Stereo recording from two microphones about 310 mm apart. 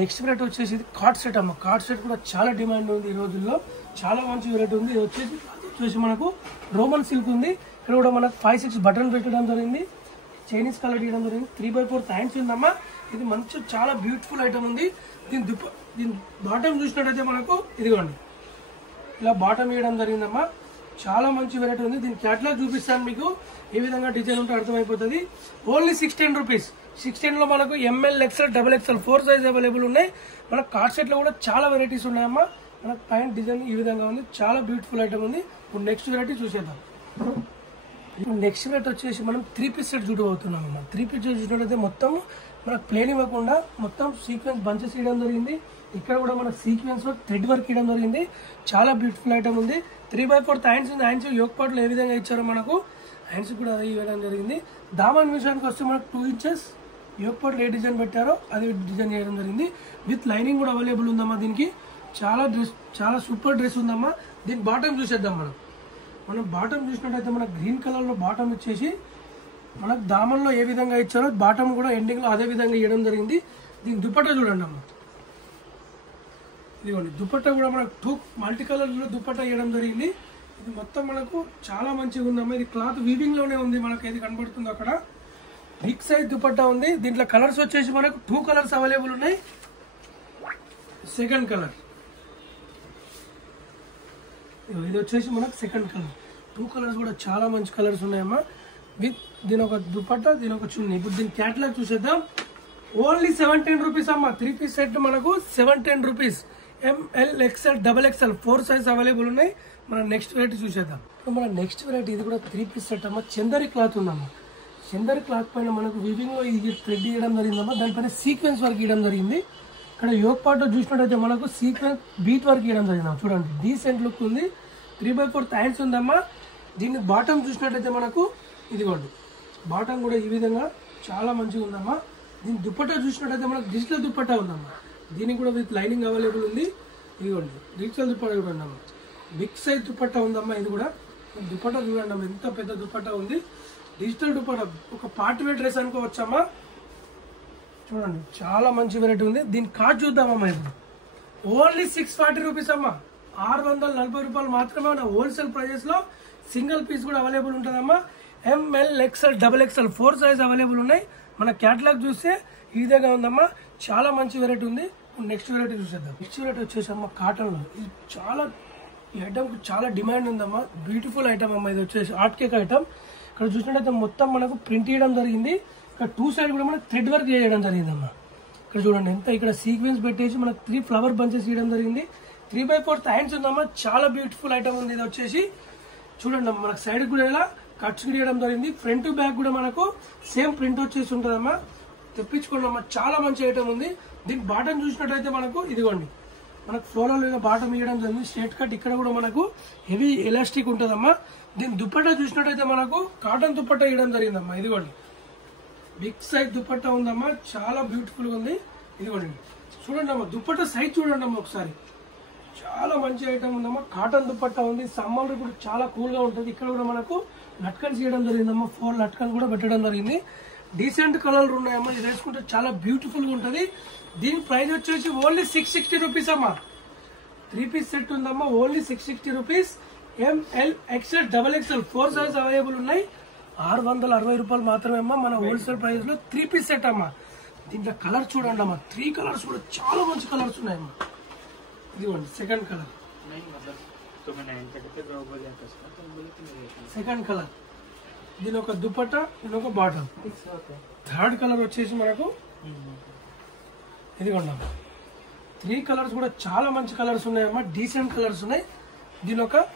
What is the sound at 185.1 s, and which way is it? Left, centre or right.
Speech, right.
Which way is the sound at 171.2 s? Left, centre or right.
Right.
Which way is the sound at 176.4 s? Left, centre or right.
Right.